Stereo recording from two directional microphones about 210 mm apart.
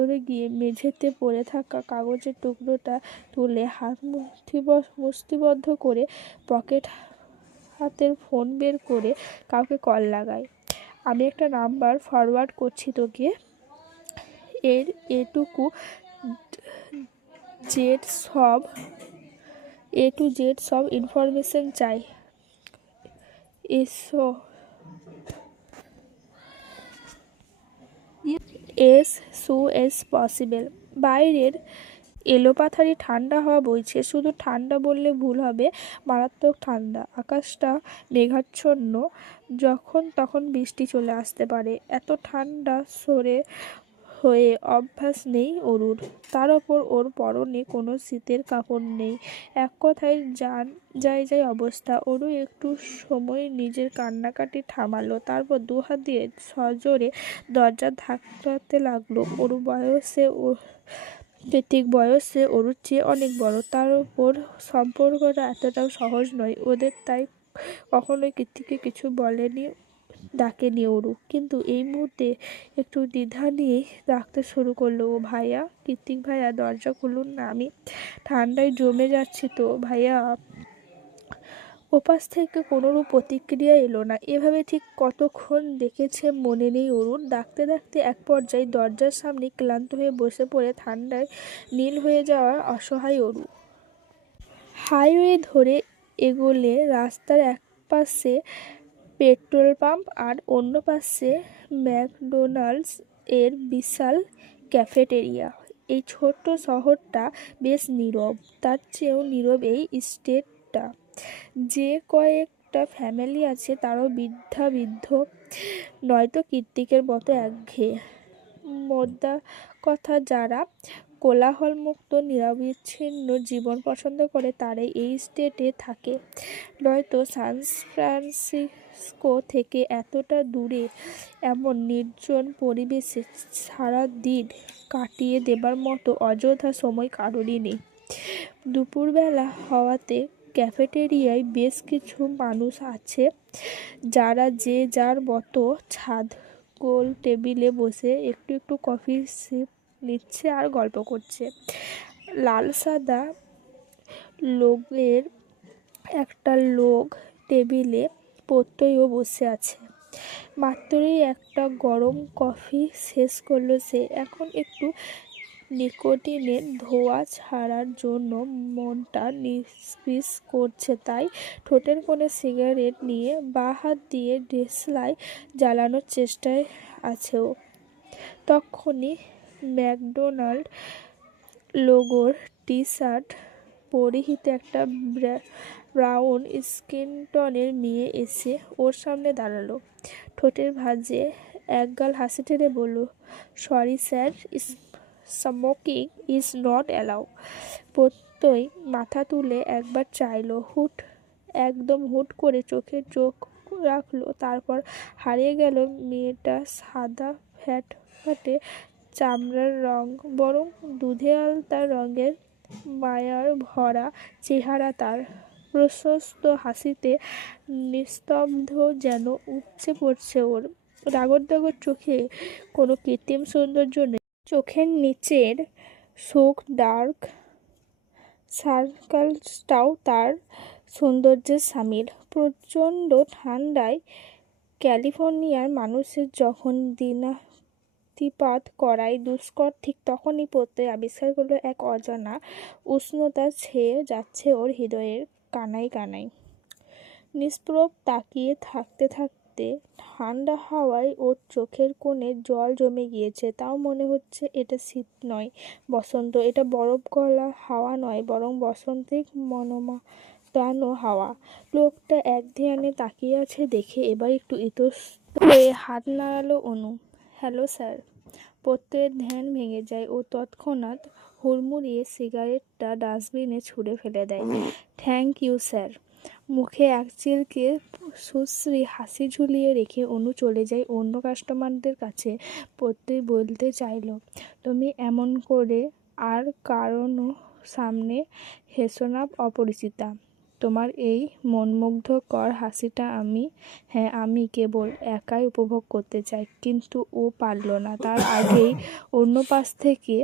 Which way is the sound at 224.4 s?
35° right (ahead or behind).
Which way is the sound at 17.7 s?
40° right (ahead or behind).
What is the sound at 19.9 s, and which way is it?
Speech, 35° right (ahead or behind).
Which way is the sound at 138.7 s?
40° right (ahead or behind).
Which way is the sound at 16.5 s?
40° right (ahead or behind).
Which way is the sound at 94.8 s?
35° right (ahead or behind).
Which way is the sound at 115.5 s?
40° right (ahead or behind).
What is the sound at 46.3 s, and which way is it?
Speech, 40° right (ahead or behind).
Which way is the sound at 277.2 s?
35° right (ahead or behind).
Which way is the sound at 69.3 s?
50° right (ahead or behind).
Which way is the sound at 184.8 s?
45° right (ahead or behind).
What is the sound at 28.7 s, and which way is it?
A woman's voice, 35° right (ahead or behind).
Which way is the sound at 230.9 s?
25° right (ahead or behind).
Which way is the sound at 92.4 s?
40° right (ahead or behind).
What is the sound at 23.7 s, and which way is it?
A woman's voice, 35° right (ahead or behind).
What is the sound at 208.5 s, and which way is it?
Speech, 40° right (ahead or behind).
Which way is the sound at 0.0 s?
40° right (ahead or behind).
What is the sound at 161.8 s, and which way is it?
Speech, 35° right (ahead or behind).